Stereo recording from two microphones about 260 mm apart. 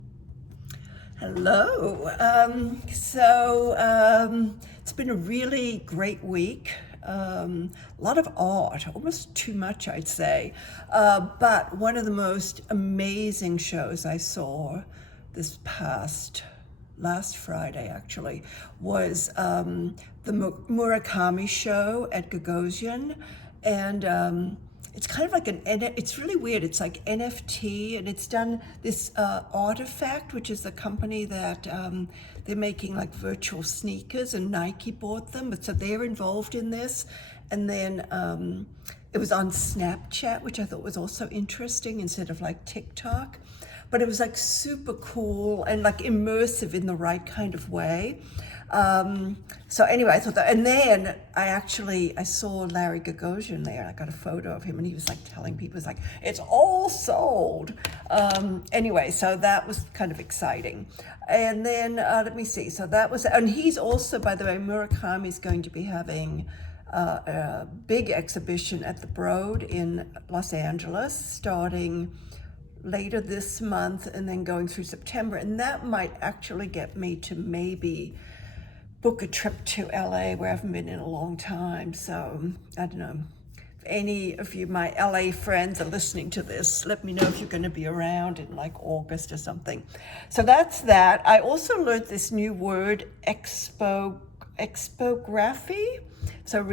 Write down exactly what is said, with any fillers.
Hello. Um, so um, it's been a really great week. Um, a lot of art, almost too much, I'd say. Uh, but one of the most amazing shows I saw this past, last Friday actually, was um, the Murakami show at Gagosian. And um, it's kind of like an, it's really weird. It's like N F T, and it's done this uh, Artifact, which is the company that um, they're making like virtual sneakers, and Nike bought them. But so they're involved in this. And then um, it was on Snapchat, which I thought was also interesting instead of like TikTok. But it was like super cool and like immersive in the right kind of way. Um, so anyway, I thought that, and then I actually, I saw Larry Gagosian there, and I got a photo of him, and he was like telling people, it's like, it's all sold. Um, anyway, so that was kind of exciting. And then, uh, let me see, so that was, and he's also, by the way, Murakami is going to be having uh, a big exhibition at the Broad in Los Angeles, starting later this month and then going through September. And that might actually get me to maybe book a trip to L A, where I haven't been in a long time. So I don't know, if any of you, my L A friends, are listening to this, let me know if you're going to be around in like August or something. So that's that. I also learned this new word, expo, expography. So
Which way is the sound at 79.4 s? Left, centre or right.
Centre.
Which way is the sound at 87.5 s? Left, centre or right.
Left.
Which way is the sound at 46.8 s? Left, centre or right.
Centre.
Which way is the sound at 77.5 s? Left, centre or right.
Centre.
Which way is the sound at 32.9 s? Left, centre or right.
Centre.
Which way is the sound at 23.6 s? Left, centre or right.
Centre.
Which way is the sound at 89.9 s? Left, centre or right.
Centre.